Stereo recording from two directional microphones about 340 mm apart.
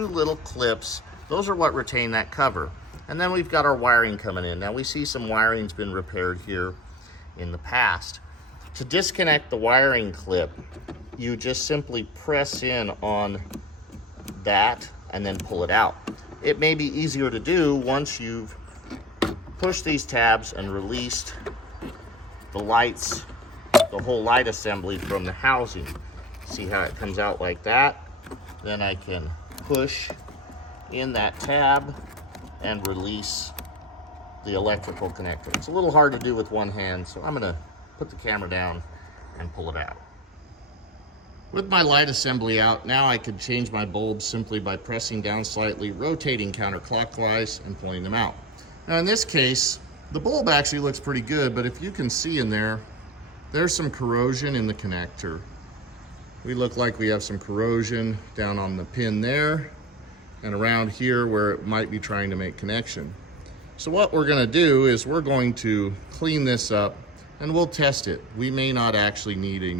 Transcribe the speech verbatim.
little clips. Those are what retain that cover. And then we've got our wiring coming in. Now we see some wiring's been repaired here in the past. To disconnect the wiring clip, you just simply press in on that and then pull it out. It may be easier to do once you've pushed these tabs and released the lights, the whole light assembly from the housing. See how it comes out like that? Then I can push in that tab and release the electrical connector. It's a little hard to do with one hand, so I'm gonna put the camera down and pull it out. With my light assembly out, now I could change my bulbs simply by pressing down slightly, rotating counterclockwise, and pulling them out. Now in this case, the bulb actually looks pretty good, but if you can see in there, there's some corrosion in the connector. We look like we have some corrosion down on the pin there and around here where it might be trying to make connection. So what we're gonna do is we're going to clean this up and we'll test it. We may not actually need a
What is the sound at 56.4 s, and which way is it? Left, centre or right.
A man's voice, centre.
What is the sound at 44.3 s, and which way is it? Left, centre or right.
Speech, centre.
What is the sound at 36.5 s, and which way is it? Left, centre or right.
Speech, left.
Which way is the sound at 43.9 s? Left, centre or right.
Right.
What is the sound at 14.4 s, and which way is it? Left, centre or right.
Speech, centre.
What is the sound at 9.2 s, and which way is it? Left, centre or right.
Speech, centre.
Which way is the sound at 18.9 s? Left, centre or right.
Centre.